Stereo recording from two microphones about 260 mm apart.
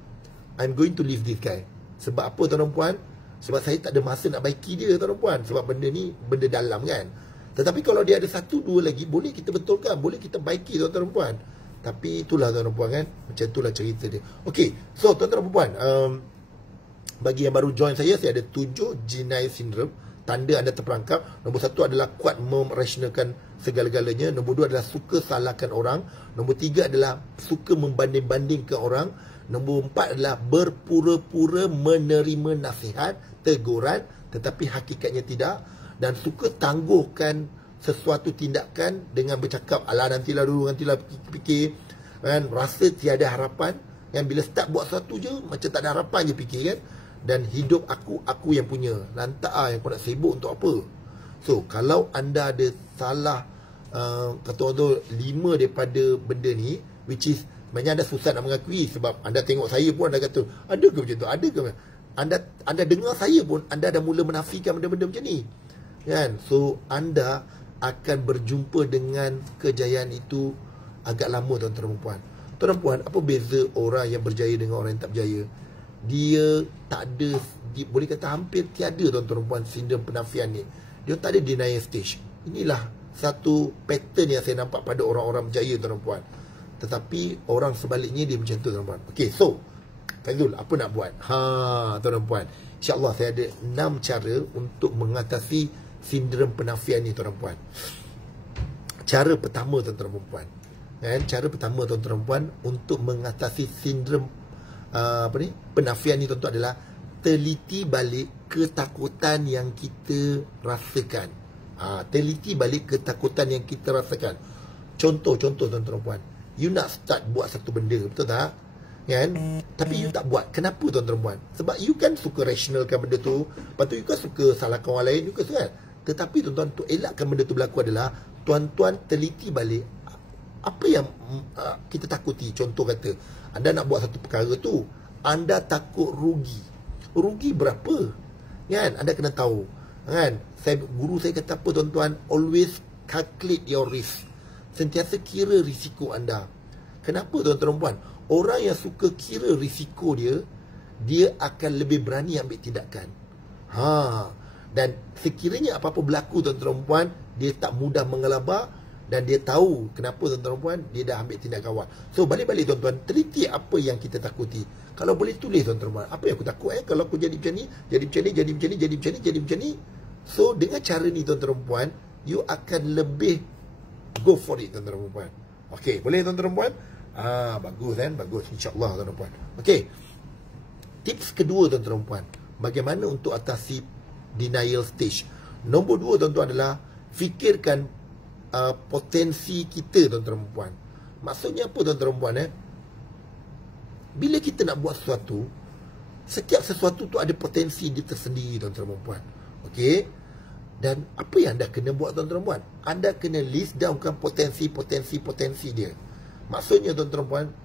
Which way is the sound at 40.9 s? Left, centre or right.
Centre.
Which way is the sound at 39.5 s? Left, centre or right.
Centre.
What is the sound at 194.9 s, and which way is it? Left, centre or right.
Speech, centre.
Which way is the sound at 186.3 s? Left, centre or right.
Centre.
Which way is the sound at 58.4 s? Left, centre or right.
Centre.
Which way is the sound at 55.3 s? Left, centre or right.
Centre.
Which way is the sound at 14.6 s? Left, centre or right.
Centre.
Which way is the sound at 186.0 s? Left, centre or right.
Centre.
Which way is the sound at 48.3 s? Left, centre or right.
Centre.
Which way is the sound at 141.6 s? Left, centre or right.
Centre.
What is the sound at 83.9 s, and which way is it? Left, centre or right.
Speech, centre.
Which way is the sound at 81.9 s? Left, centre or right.
Centre.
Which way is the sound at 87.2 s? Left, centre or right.
Centre.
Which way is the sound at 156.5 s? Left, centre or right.
Centre.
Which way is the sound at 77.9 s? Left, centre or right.
Centre.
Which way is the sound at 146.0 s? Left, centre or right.
Centre.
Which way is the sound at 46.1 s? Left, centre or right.
Centre.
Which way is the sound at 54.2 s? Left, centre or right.
Centre.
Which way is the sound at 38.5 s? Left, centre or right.
Centre.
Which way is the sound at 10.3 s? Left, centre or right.
Centre.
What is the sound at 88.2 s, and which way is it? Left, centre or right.
Speech, centre.